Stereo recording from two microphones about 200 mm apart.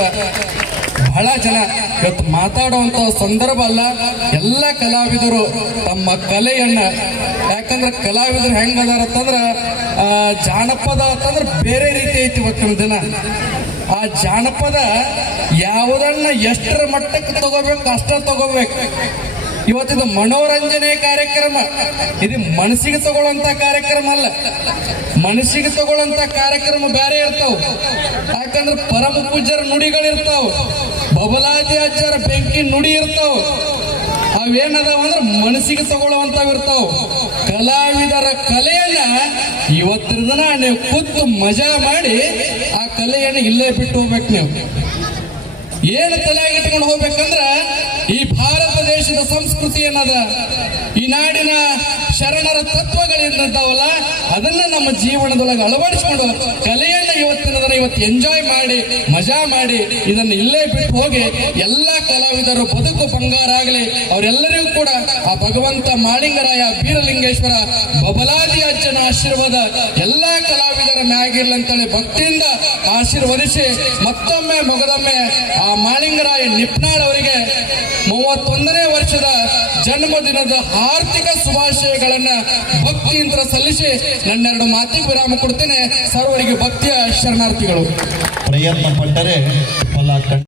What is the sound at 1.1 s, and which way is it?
A man's voice, 45° right (ahead or behind).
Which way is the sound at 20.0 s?
45° right (ahead or behind).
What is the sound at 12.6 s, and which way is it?
A man's voice, 45° right (ahead or behind).